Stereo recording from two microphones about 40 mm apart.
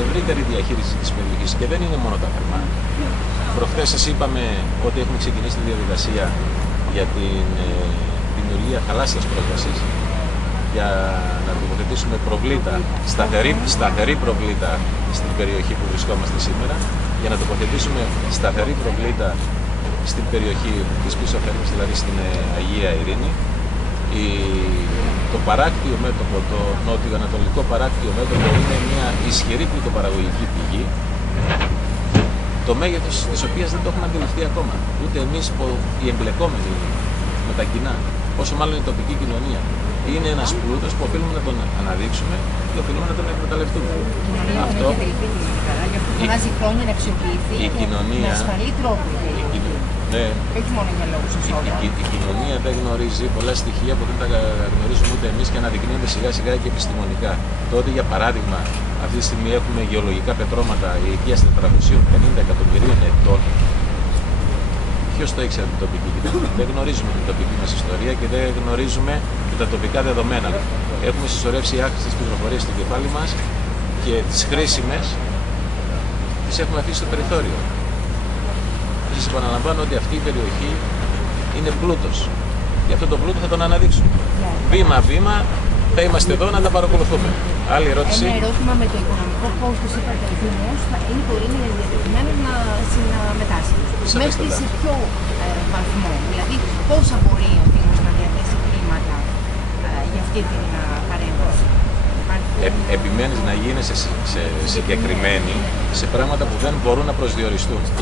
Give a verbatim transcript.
Ευρύτερη διαχείριση της περιοχής και δεν είναι μόνο τα θερμά. Προχθές σας είπαμε ότι έχουμε ξεκινήσει τη διαδικασία για την ε, δημιουργία θαλάσσιας πρόσβασης, για να τοποθετήσουμε προβλήτα, σταθερή, σταθερή προβλήτα στην περιοχή που βρισκόμαστε σήμερα, για να τοποθετήσουμε σταθερή προβλήτα στην περιοχή της πίσω θέρμης, δηλαδή στην Αγία Ειρήνη. Η, το παράκτιο μέτωπο, το νότιο-ανατολικό παράκτιο μέτωπο είναι μια ισχυρή πλουτοπαραγωγική πηγή, το μέγεθος της οποίας δεν το έχουμε αντιληφθεί ακόμα, ούτε εμείς οι εμπλεκόμενοι με τα κοινά, όσο μάλλον η τοπική κοινωνία. Είναι ένας πλούτος που οφείλουμε να τον αναδείξουμε και οφείλουμε να τον εκμεταλλευτούμε. Αυτό η, χρόνια να αξιοποιηθεί η κοινωνία, με ασφαλή τρόπο. Η, η, ναι, όχι μόνο για λόγους εισόδου. Η, η, η κοινωνία δεν γνωρίζει πολλά στοιχεία που δεν τα γνωρίζουμε ούτε εμείς και αναδεικνύονται σιγά σιγά και επιστημονικά. Το ότι για παράδειγμα αυτή τη στιγμή έχουμε γεωλογικά πετρώματα ηλικίας τετρακοσίων πενήντα εκατομμυρίων ετών. Ποιος το ήξερε την τοπική κοινωνία? Δεν γνωρίζουμε την τοπική μας ιστορία και δεν γνωρίζουμε και τα τοπικά δεδομένα. Έχουμε συσσωρεύσει άχρηστες πληροφορίες στο κεφάλι μας και τις χρήσιμες τις έχουμε αφήσει στο περιθώριο. Σας επαναλαμβάνω ότι αυτή η περιοχή είναι πλούτος. Και αυτό το πλούτο θα τον αναδείξουμε. Βήμα-βήμα θα είμαστε εδώ να τα παρακολουθούμε. Άλλη ερώτηση. Ένα ερώτημα με το οικονομικό κόστος υπερτελθυμός είναι πολύ διατεθειμένος να συμμετάσχει. Μέχρι σε ποιο ε, βαθμό, δηλαδή πόσα μπορεί ο Δήμος να διαθέσει χρήματα ε, για αυτή την ε, παρέμβαση? Ε, επιμένεις να γίνει σε, σε συγκεκριμένη σε πράγματα που δεν μπορούν να προσδιοριστούν.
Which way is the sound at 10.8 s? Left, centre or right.
Centre.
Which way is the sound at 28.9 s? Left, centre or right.
Centre.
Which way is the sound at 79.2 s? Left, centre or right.
Centre.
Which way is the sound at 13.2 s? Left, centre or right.
Centre.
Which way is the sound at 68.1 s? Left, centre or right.
Centre.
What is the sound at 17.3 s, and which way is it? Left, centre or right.
Speech, centre.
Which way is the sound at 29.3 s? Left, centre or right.
Centre.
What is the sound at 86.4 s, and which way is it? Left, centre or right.
Vehicle, centre.